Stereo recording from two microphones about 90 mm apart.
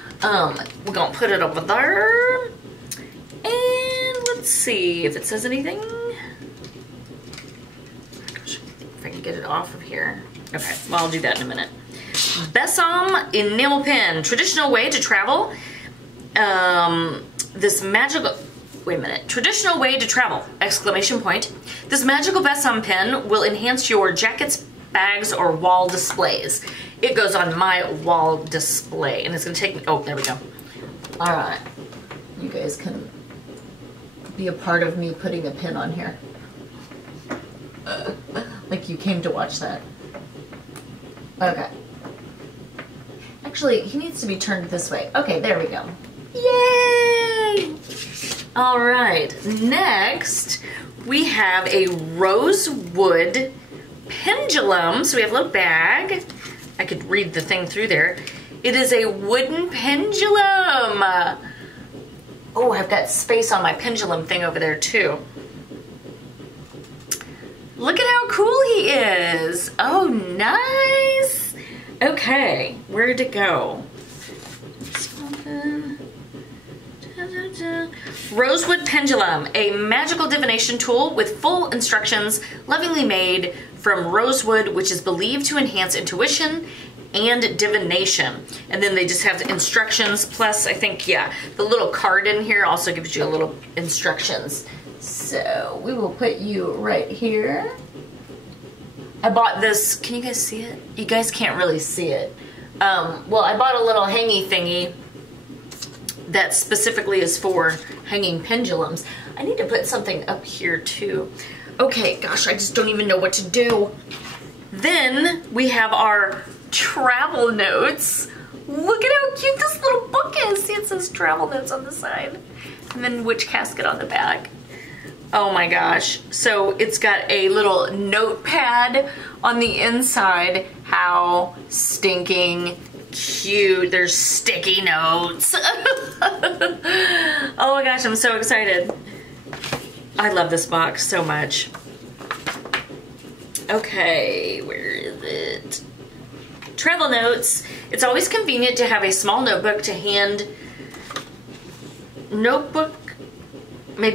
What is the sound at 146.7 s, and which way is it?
Speech, 5° left (ahead or behind).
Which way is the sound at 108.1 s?
5° right (ahead or behind).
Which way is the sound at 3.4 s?
5° left (ahead or behind).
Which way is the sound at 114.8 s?
Centre (ahead or behind).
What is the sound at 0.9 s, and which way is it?
Speech, centre (ahead or behind).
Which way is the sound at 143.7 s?
5° left (ahead or behind).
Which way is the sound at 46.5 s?
Centre (ahead or behind).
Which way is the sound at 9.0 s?
10° right (ahead or behind).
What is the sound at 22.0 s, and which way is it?
Speech, centre (ahead or behind).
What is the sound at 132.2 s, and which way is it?
Speech, 10° right (ahead or behind).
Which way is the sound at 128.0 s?
10° right (ahead or behind).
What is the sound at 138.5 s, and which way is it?
Speech, 5° left (ahead or behind).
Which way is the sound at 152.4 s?
5° right (ahead or behind).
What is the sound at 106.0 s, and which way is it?
Computer keyboard, centre (ahead or behind).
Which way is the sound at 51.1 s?
Centre (ahead or behind).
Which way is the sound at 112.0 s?
40° right (ahead or behind).